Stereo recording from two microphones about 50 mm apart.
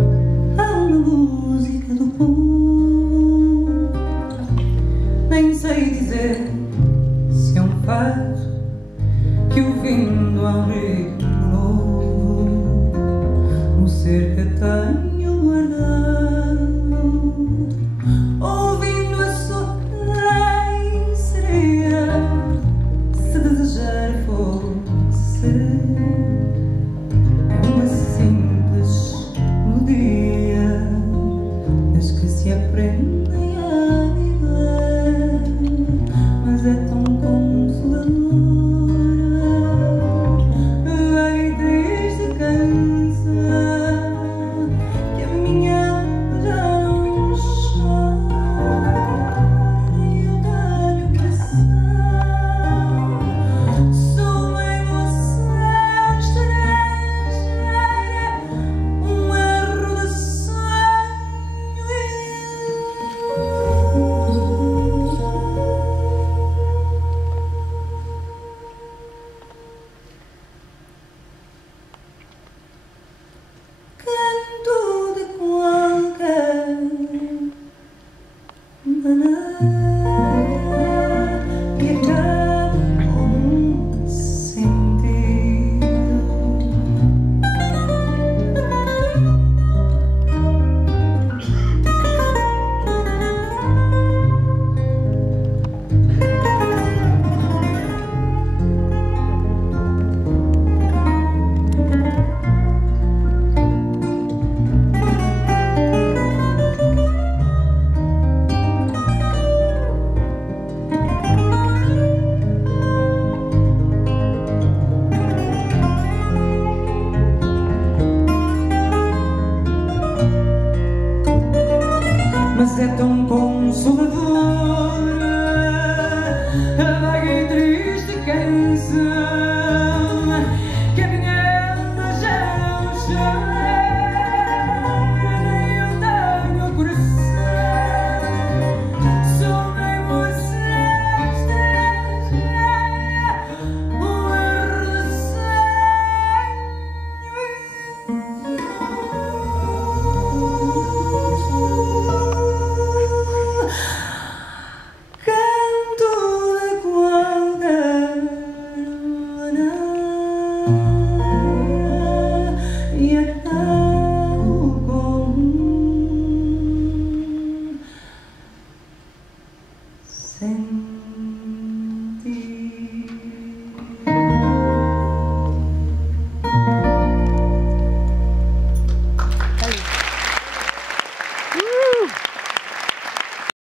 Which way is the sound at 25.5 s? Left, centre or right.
Left.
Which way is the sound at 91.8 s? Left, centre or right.
Left.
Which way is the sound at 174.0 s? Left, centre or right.
Left.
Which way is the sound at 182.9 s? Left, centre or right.
Left.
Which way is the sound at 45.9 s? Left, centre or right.
Left.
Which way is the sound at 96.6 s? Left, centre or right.
Left.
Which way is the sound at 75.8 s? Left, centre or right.
Left.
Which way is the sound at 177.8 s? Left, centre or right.
Centre.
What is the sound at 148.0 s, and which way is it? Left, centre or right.
Music, left.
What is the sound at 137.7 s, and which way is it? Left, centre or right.
Music, left.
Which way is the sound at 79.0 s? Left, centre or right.
Left.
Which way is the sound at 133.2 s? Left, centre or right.
Left.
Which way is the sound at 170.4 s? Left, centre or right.
Left.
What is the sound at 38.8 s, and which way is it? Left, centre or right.
Music, left.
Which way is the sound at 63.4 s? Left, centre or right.
Left.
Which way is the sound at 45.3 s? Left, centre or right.
Left.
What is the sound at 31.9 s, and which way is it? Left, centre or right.
Music, left.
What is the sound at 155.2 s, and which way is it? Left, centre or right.
Humming, left.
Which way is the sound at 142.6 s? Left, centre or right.
Left.